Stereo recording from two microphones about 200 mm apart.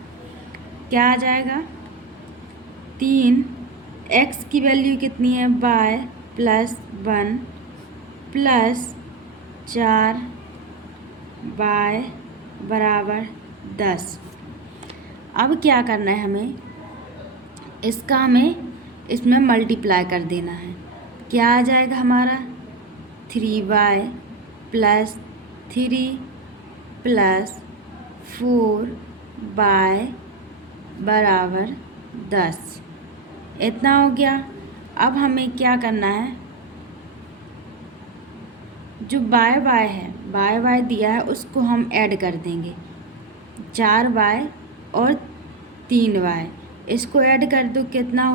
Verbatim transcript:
क्या आ जाएगा, तीन एक्स की वैल्यू कितनी है वाई प्लस वन प्लस चार वाई बराबर दस। अब क्या करना है हमें, इसका हमें इसमें मल्टीप्लाई कर देना है। क्या आ जाएगा हमारा, three Y plus three plus four Y बराबर दस। इतना हो गया। अब हमें क्या करना है, जो बाय बाय है, बाय बाय दिया है उसको हम ऐड कर देंगे। चार वाई और तीन वाई, इसको ऐड कर दो, कितना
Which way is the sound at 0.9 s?
45° right (ahead or behind).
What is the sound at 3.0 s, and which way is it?
A woman's voice, 45° right (ahead or behind).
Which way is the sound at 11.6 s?
40° right (ahead or behind).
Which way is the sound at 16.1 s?
45° right (ahead or behind).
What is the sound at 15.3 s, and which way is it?
A woman's voice, 50° right (ahead or behind).